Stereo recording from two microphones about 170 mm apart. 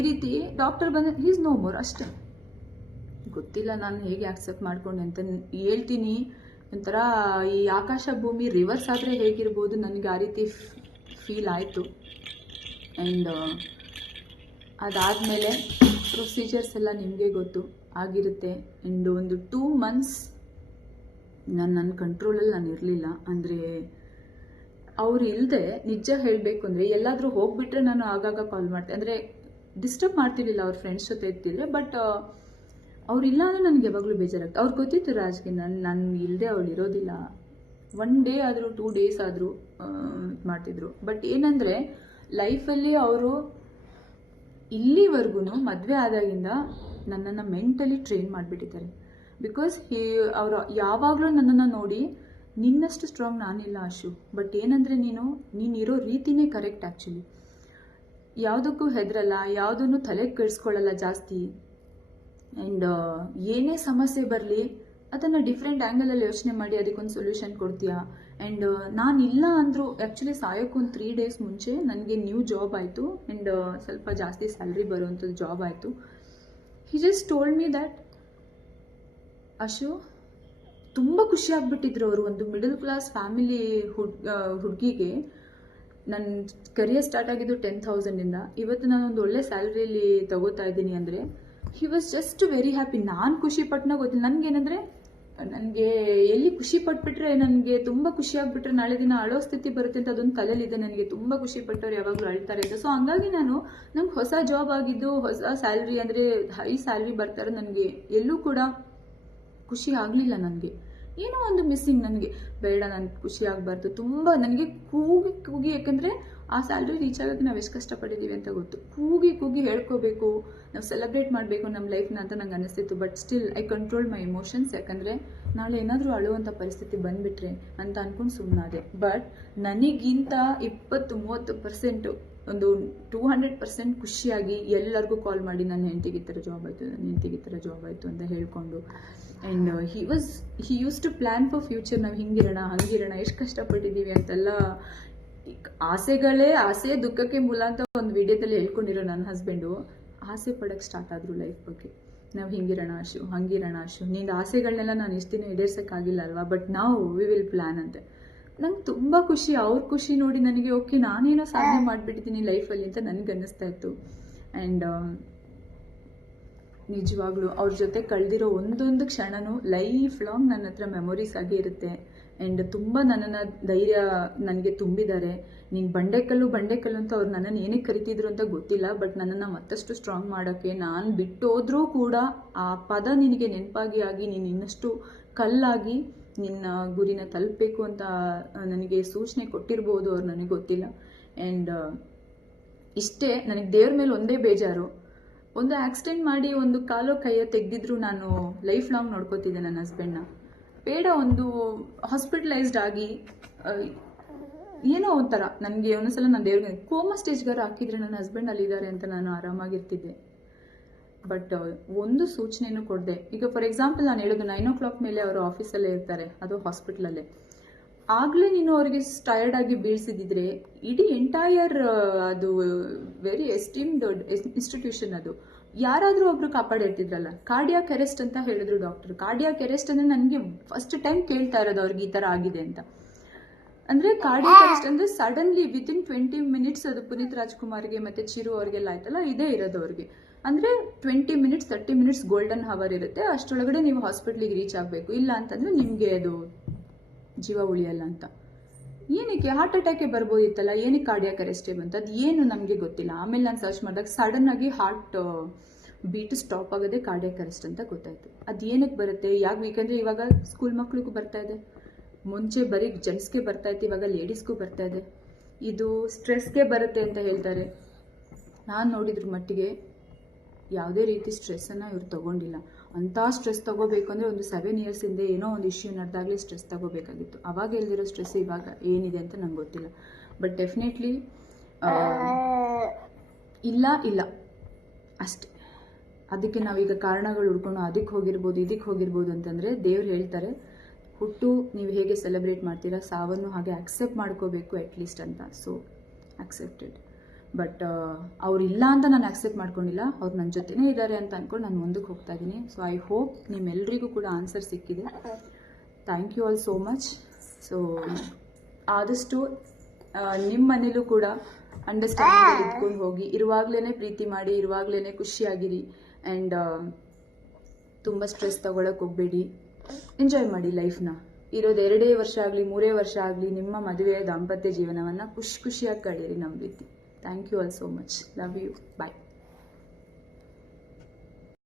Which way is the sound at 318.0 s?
20° right (ahead or behind).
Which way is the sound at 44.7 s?
20° right (ahead or behind).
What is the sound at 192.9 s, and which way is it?
A woman's voice, 20° right (ahead or behind).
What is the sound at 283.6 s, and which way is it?
A woman's voice, 20° right (ahead or behind).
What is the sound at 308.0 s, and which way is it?
Speech, 10° right (ahead or behind).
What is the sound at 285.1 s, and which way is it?
Whispering, 20° right (ahead or behind).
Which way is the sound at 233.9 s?
20° right (ahead or behind).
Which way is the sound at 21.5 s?
20° right (ahead or behind).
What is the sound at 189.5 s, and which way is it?
A woman's voice, 20° right (ahead or behind).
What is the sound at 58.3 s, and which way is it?
A woman's voice, 20° right (ahead or behind).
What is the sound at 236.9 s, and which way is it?
A woman's voice, 20° right (ahead or behind).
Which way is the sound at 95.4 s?
20° right (ahead or behind).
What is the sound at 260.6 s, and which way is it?
A woman's voice, 20° right (ahead or behind).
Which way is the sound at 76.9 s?
20° right (ahead or behind).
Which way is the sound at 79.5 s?
20° right (ahead or behind).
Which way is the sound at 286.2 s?
20° right (ahead or behind).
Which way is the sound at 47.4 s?
20° right (ahead or behind).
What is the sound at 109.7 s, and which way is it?
A woman's voice, 20° right (ahead or behind).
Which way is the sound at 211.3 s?
25° right (ahead or behind).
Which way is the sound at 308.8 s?
25° right (ahead or behind).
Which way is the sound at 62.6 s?
20° right (ahead or behind).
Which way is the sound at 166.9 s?
25° right (ahead or behind).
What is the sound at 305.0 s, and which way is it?
A woman's voice, 10° right (ahead or behind).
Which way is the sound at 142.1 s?
20° right (ahead or behind).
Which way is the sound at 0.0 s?
20° right (ahead or behind).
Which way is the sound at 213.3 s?
20° right (ahead or behind).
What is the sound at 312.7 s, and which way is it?
A woman's voice, 20° right (ahead or behind).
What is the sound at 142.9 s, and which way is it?
Speech, 20° right (ahead or behind).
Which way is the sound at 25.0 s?
20° right (ahead or behind).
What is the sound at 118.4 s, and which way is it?
A woman's voice, 20° right (ahead or behind).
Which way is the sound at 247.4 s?
20° right (ahead or behind).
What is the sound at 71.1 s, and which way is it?
A woman's voice, 20° right (ahead or behind).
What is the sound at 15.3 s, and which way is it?
A woman's voice, 20° right (ahead or behind).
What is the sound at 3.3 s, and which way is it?
A woman's voice, 20° right (ahead or behind).